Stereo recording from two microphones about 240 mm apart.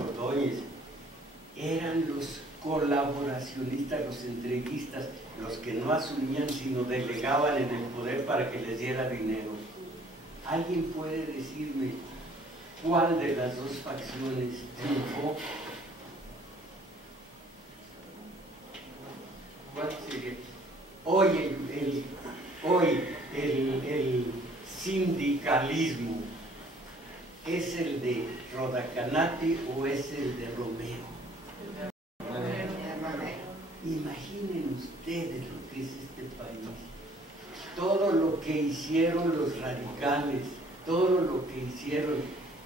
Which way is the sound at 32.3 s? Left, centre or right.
Centre.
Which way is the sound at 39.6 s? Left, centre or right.
Centre.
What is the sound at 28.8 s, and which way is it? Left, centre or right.
Speech, centre.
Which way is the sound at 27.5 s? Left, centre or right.
Centre.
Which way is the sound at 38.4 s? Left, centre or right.
Centre.